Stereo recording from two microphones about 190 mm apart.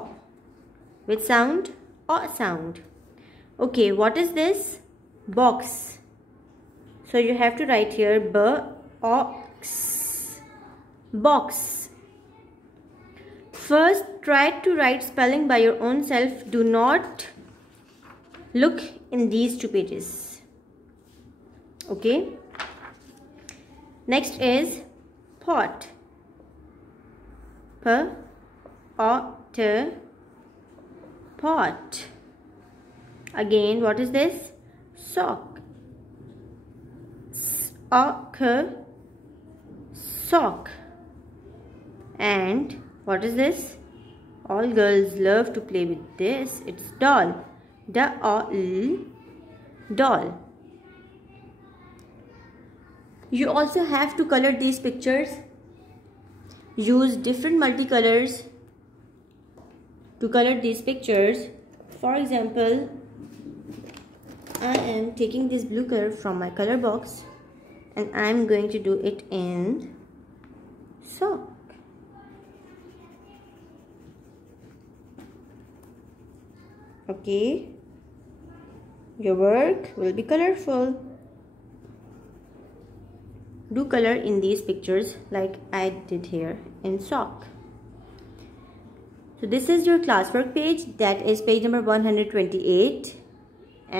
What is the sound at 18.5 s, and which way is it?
A woman's voice, 5° right (ahead or behind).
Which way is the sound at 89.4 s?
10° right (ahead or behind).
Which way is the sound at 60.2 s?
20° right (ahead or behind).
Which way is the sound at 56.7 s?
20° right (ahead or behind).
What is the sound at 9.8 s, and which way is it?
Spray, 10° right (ahead or behind).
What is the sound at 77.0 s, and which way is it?
A woman's voice, centre (ahead or behind).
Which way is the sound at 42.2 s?
5° right (ahead or behind).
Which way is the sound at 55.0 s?
Centre (ahead or behind).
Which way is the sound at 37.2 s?
10° right (ahead or behind).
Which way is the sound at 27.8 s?
5° right (ahead or behind).